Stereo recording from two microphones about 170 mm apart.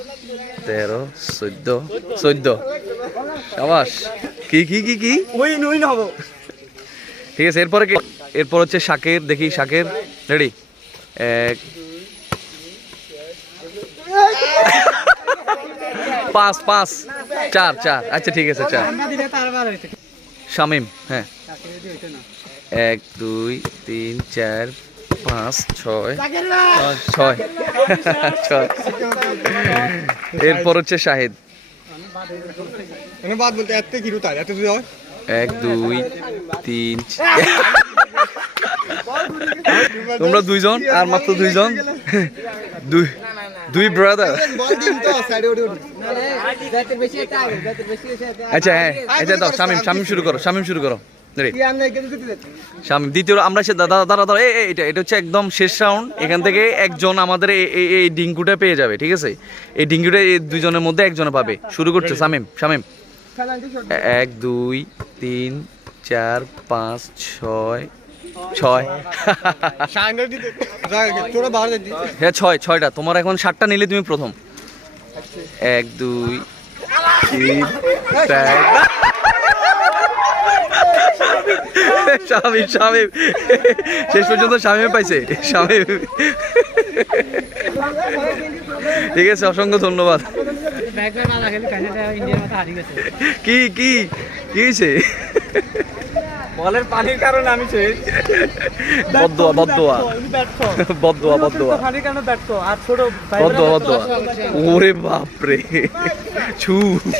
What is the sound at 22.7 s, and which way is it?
Speech, 10° right (ahead or behind).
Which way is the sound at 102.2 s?
20° right (ahead or behind).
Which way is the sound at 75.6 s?
10° right (ahead or behind).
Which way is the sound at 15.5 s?
5° left (ahead or behind).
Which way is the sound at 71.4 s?
40° right (ahead or behind).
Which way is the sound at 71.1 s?
20° right (ahead or behind).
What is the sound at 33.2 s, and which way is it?
A man's voice, 65° right (ahead or behind).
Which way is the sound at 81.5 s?
10° right (ahead or behind).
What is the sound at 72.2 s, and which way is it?
Speech, 10° right (ahead or behind).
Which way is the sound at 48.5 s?
10° right (ahead or behind).